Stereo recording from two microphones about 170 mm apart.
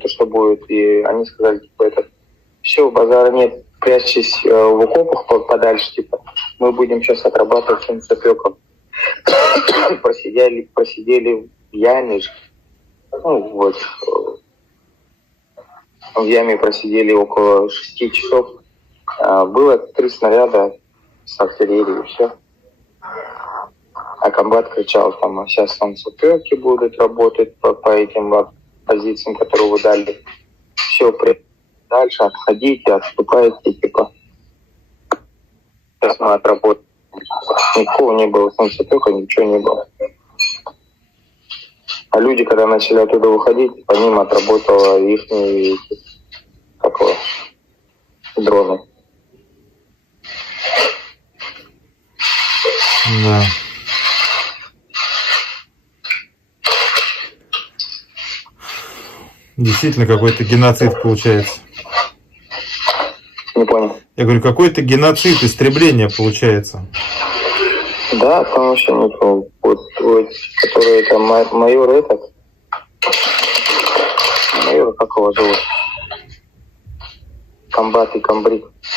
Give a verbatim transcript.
то, что будет, и они сказали, типа, это все, базара нет, прячьтесь в окопах подальше, типа, мы будем сейчас отрабатывать солнцепеком. просидели, просидели в яме, ну вот, в яме просидели около шести часов. Было три снаряда с артиллерии, все. А комбат кричал, там, сейчас солнцепеки будут работать по, по этим позициям, которые вы дали. Все, дальше отходите, отступайте, типа. Сейчас мы отработаем. Никакого не было солнцепека, ничего не было. А люди, когда начали оттуда выходить, по ним отработало их такое, дроны. Да. Действительно, какой-то геноцид получается. Не понял. Я говорю, какой-то геноцид, истребление получается. Да, потому что ну, вот, вот, который это майор этот, майор, как его зовут? Комбат и комбриг.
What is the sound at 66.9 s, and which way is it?
Music, 35° left (ahead or behind).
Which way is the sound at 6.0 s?
20° left (ahead or behind).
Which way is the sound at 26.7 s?
25° left (ahead or behind).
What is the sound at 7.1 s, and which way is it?
Cough, 30° left (ahead or behind).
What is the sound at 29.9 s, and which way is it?
Speech, 25° left (ahead or behind).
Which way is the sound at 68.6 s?
25° left (ahead or behind).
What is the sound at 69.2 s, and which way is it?
Music, 10° left (ahead or behind).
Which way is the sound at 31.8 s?
25° left (ahead or behind).